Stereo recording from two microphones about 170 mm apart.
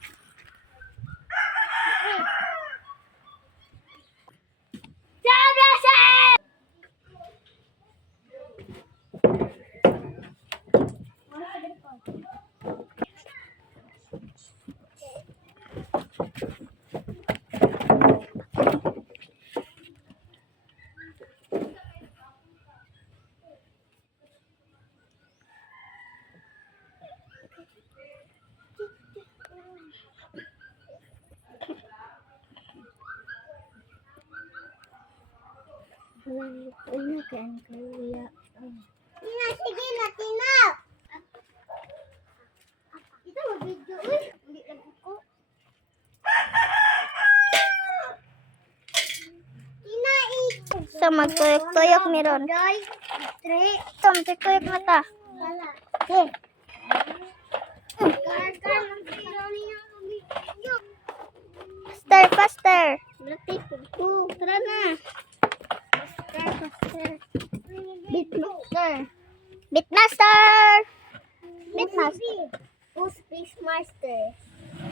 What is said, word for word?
Ini kan kayak Tina, sige na Tina. Kita mag-video eh. Hindi lang ako. Tina, sa magtuyok-tuyok meron. Ito, magtuyok na ta. Wala. Okay. Faster, faster. Berarti ko. Tara na. Beatmaster. Beatmaster. Beatmaster. Who's Beatmaster?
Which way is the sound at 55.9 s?
5° left (ahead or behind).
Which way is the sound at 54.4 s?
10° right (ahead or behind).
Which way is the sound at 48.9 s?
Centre (ahead or behind).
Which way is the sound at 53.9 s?
20° right (ahead or behind).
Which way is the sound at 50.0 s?
25° right (ahead or behind).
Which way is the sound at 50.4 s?
5° right (ahead or behind).